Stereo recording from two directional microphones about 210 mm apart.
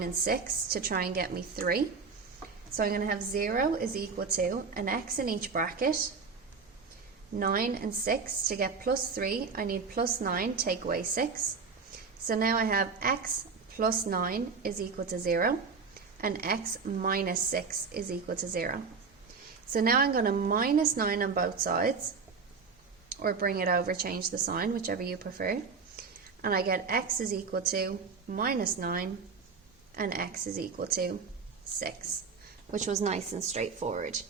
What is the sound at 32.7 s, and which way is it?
Speech, 35° right (ahead or behind).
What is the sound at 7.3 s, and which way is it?
A woman's voice, 45° right (ahead or behind).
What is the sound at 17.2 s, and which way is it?
Speech, 45° right (ahead or behind).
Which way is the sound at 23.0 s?
45° right (ahead or behind).